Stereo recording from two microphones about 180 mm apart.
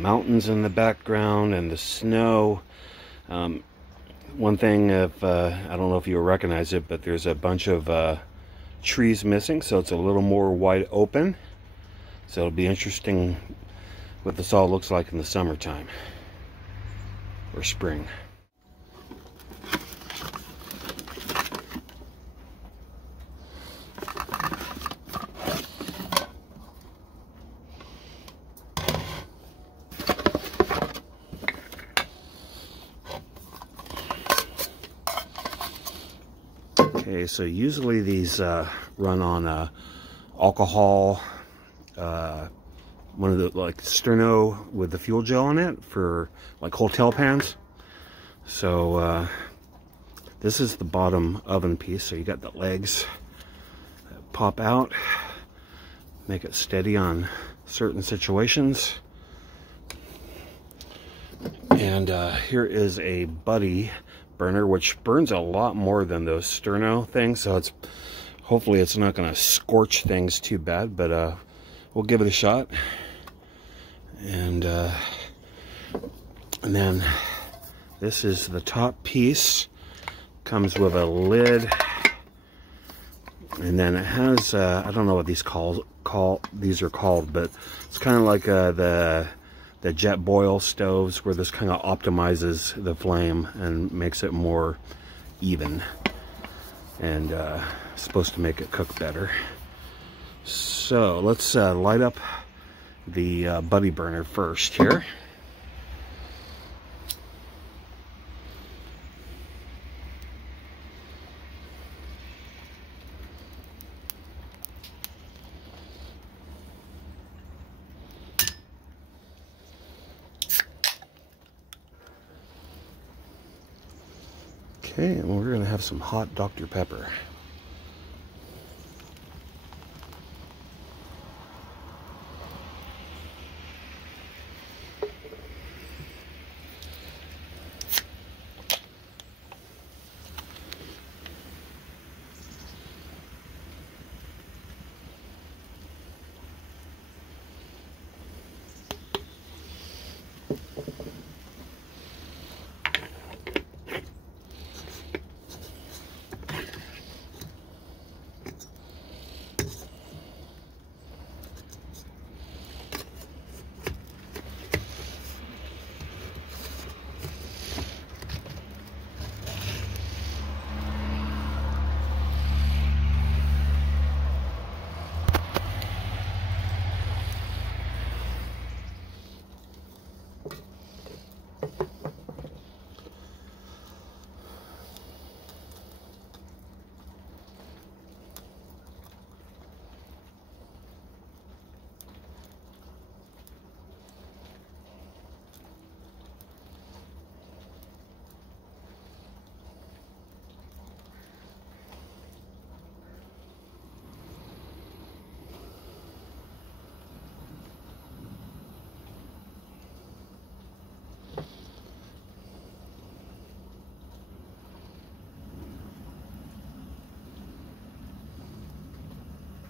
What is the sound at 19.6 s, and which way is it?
Patter, centre (ahead or behind).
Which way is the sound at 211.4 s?
25° right (ahead or behind).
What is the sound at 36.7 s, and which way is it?
Speech, 20° right (ahead or behind).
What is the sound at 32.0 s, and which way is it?
Mechanisms, 5° left (ahead or behind).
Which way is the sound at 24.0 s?
5° right (ahead or behind).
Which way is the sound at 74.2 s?
35° right (ahead or behind).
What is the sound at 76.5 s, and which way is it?
Speech, 25° right (ahead or behind).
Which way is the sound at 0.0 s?
5° right (ahead or behind).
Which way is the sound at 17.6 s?
5° right (ahead or behind).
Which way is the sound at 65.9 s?
10° right (ahead or behind).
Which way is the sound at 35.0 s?
5° right (ahead or behind).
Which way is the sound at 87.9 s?
15° right (ahead or behind).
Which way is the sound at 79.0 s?
35° right (ahead or behind).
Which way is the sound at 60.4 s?
35° right (ahead or behind).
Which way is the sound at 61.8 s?
35° right (ahead or behind).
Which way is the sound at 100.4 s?
30° right (ahead or behind).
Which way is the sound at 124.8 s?
20° right (ahead or behind).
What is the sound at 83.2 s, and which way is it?
Speech, 15° right (ahead or behind).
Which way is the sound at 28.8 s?
Centre (ahead or behind).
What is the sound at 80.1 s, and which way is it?
Speech, 20° right (ahead or behind).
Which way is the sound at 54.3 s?
15° right (ahead or behind).